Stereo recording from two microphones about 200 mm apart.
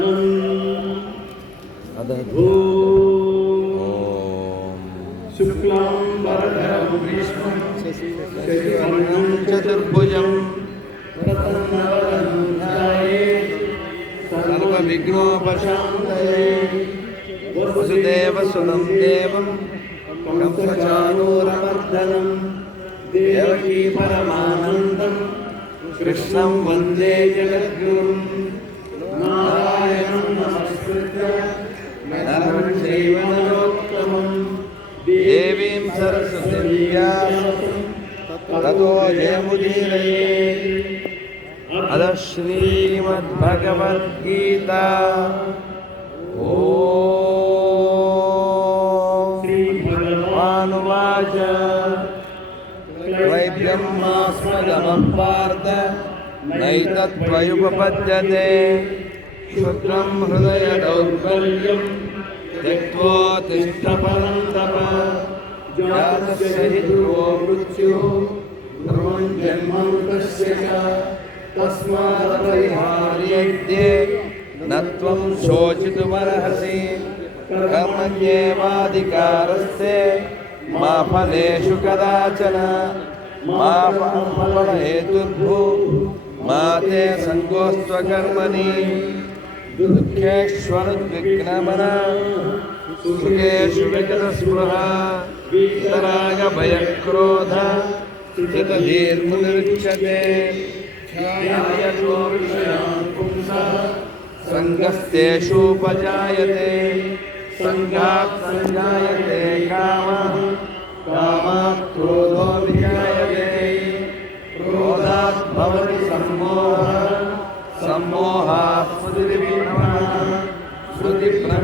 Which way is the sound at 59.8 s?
15° left (ahead or behind).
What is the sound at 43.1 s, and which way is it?
Mantra, 10° left (ahead or behind).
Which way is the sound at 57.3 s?
15° left (ahead or behind).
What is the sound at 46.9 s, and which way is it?
Mantra, 25° left (ahead or behind).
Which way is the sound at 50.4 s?
15° left (ahead or behind).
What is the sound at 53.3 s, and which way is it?
A man's voice, 15° left (ahead or behind).